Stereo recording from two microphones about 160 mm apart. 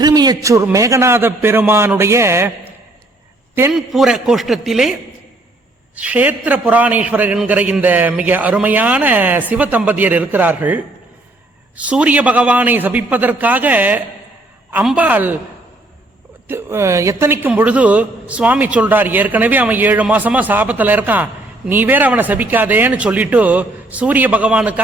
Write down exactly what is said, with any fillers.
திருமியச்சூர் மேகநாத பெருமானுடைய தென்புற கோஷ்டத்திலே க்ஷேத்திர புராணேஸ்வரர் என்கிற இந்த மிக அருமையான சிவதம்பதியர் இருக்கிறார்கள். சூரிய பகவானை சபிப்பதற்காக அம்பாள் எத்தனைக்கும் பொழுது சுவாமி சொல்றார், ஏற்கனவே அவன் ஏழு மாசமா சாபத்தில் இருக்கான், நீ வேற அவனை சபிக்காதேன்னு சொல்லிட்டு சூரிய பகவானுக்காக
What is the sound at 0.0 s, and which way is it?
A man's voice, 25° right (ahead or behind).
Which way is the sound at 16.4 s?
15° right (ahead or behind).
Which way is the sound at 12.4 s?
10° right (ahead or behind).